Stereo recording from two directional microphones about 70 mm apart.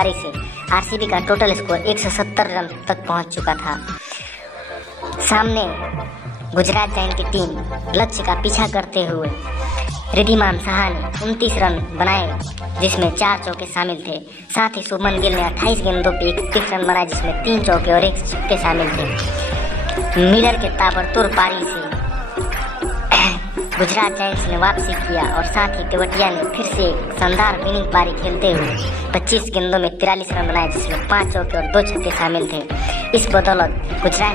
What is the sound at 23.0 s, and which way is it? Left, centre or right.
Music, left.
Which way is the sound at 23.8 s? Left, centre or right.
Left.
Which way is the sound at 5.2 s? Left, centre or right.
Left.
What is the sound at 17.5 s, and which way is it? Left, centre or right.
Speech, left.